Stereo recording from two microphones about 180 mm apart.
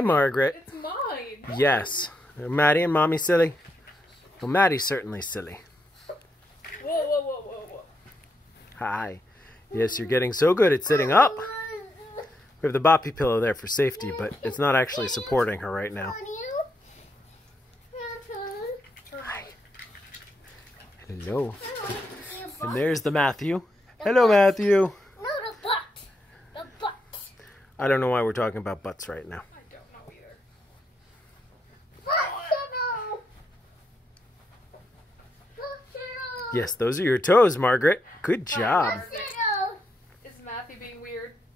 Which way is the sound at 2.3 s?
10° left (ahead or behind).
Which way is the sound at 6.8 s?
50° left (ahead or behind).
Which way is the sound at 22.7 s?
Centre (ahead or behind).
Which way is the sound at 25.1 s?
25° left (ahead or behind).